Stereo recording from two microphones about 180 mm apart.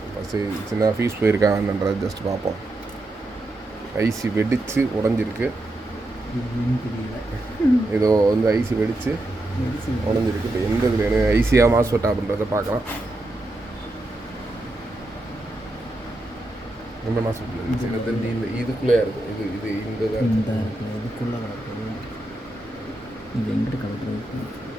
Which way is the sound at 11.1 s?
10° right (ahead or behind).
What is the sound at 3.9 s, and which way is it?
Speech, 15° right (ahead or behind).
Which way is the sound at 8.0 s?
20° right (ahead or behind).